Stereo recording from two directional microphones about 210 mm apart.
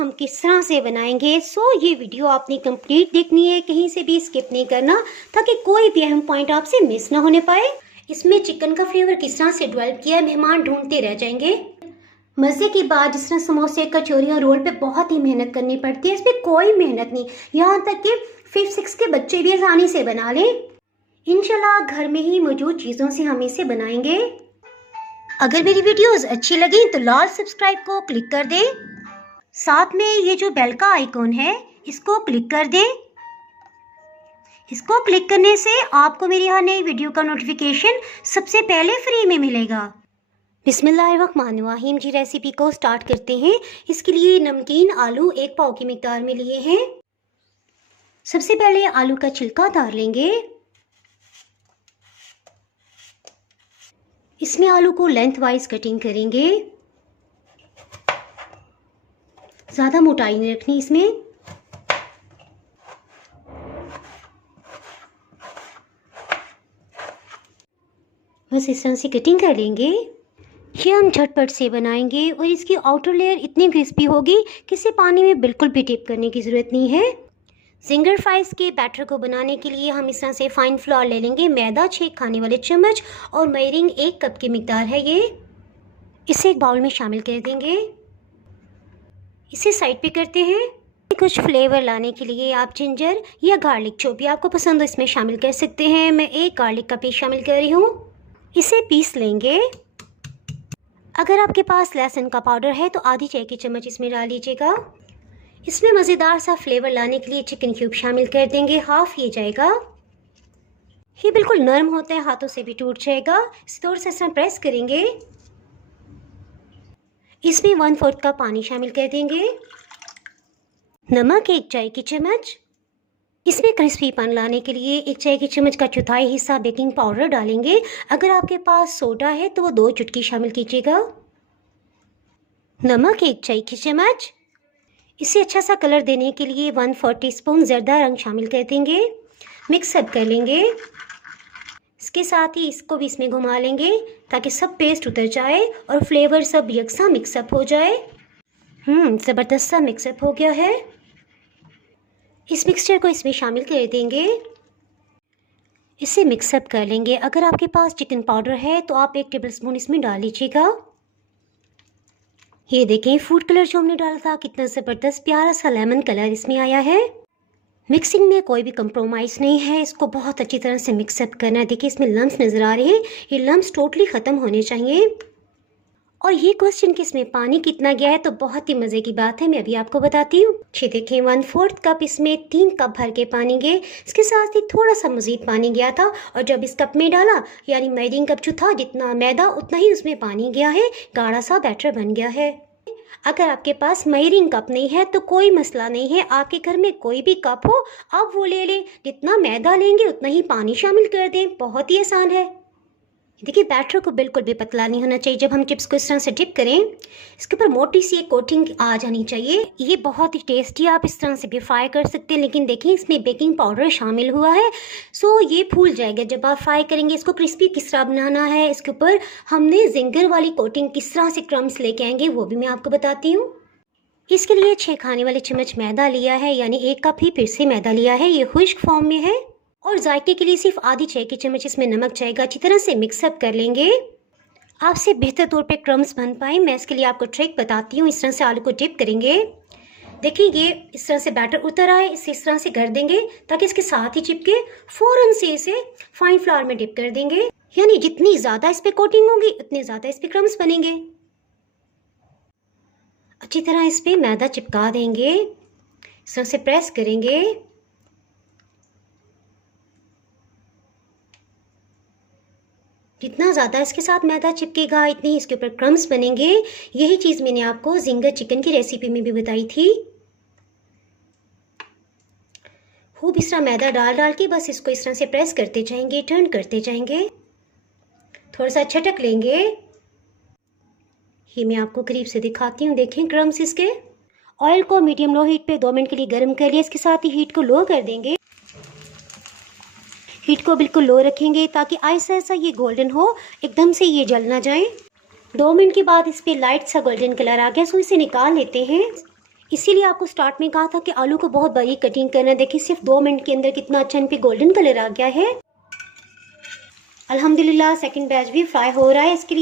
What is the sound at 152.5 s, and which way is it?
A woman's voice, 45° right (ahead or behind).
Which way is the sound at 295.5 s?
25° right (ahead or behind).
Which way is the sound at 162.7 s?
45° right (ahead or behind).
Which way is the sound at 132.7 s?
45° right (ahead or behind).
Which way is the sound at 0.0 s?
30° right (ahead or behind).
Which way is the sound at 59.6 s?
50° left (ahead or behind).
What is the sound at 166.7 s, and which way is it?
A woman's voice, 45° right (ahead or behind).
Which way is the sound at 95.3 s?
50° right (ahead or behind).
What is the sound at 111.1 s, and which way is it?
A woman's voice, 50° right (ahead or behind).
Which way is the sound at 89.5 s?
45° right (ahead or behind).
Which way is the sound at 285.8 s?
35° right (ahead or behind).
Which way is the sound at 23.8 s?
10° right (ahead or behind).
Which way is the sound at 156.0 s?
45° right (ahead or behind).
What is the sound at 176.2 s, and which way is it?
Speech, 45° right (ahead or behind).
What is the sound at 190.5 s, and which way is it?
Speech, 45° right (ahead or behind).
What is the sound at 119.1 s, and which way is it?
A woman's voice, 45° right (ahead or behind).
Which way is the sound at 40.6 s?
50° right (ahead or behind).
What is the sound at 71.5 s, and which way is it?
Speech, 40° left (ahead or behind).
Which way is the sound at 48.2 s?
50° left (ahead or behind).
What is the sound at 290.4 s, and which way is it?
A woman's voice, 35° right (ahead or behind).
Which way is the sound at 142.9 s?
50° right (ahead or behind).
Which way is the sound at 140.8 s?
Centre (ahead or behind).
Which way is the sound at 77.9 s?
50° right (ahead or behind).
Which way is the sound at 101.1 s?
50° right (ahead or behind).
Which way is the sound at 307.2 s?
35° right (ahead or behind).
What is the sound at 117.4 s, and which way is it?
A woman's voice, 45° right (ahead or behind).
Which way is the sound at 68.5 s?
30° left (ahead or behind).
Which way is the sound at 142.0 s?
45° right (ahead or behind).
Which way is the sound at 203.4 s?
45° right (ahead or behind).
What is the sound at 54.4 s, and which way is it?
Speech, 55° left (ahead or behind).